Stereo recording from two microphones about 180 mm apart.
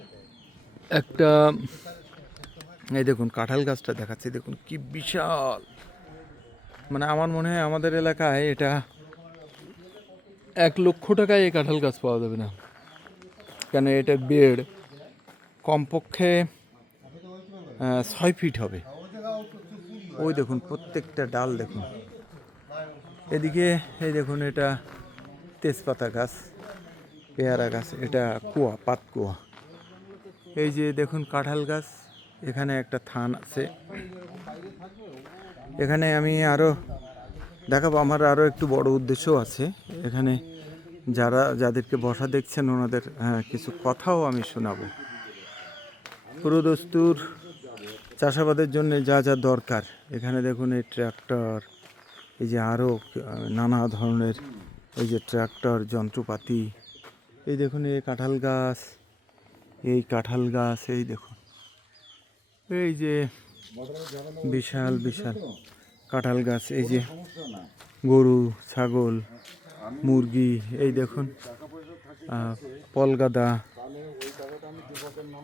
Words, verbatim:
একটা এই দেখুন কাঁঠাল গাছটা দেখাচ্ছি, দেখুন কি বিশাল। মানে আমার মনে হয় আমাদের এলাকায় এটা এক লক্ষ টাকায় এই কাঁঠাল গাছ পাওয়া যাবে না, কেন এটা বেড় কমপক্ষে ছয় ফিট হবে। ওই দেখুন প্রত্যেকটা ডাল দেখুন। এদিকে এই দেখুন এটা তেজপাতা গাছ, পেয়ারা গাছ, এটা কুয়া, পাত কুয়া। এই যে দেখুন কাঁঠাল গাছ, এখানে একটা থান আছে। এখানে আমি আরও দেখাবো, আমার আরও একটু বড় উদ্দেশ্য আছে। এখানে যারা যাদেরকে বসা দেখছেন ওনাদের কিছু কথাও আমি শোনাবো। পুরোদস্তুর চাষাবাদের জন্য যা যা দরকার, এখানে দেখুন এই ট্র্যাক্টর, এই যে আরও নানা ধরনের এই যে ট্র্যাক্টর যন্ত্রপাতি। এই দেখুন এই কাঁঠাল গাছ, এই কাঁঠাল গাছ, এই দেখুন এই যে বিশাল বিশাল কাঁঠাল গাছ। এই যে গরু, ছাগল, মুরগি, এই দেখুন পলগাদা।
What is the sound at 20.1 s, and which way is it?
Speech, 15° left (ahead or behind).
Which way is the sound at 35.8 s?
15° left (ahead or behind).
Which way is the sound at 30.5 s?
10° left (ahead or behind).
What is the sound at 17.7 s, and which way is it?
Speech, 5° left (ahead or behind).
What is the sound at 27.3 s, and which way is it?
Speech, 20° left (ahead or behind).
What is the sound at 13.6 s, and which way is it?
Speech, 10° left (ahead or behind).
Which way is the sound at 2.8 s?
5° left (ahead or behind).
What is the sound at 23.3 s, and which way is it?
Speech, 15° left (ahead or behind).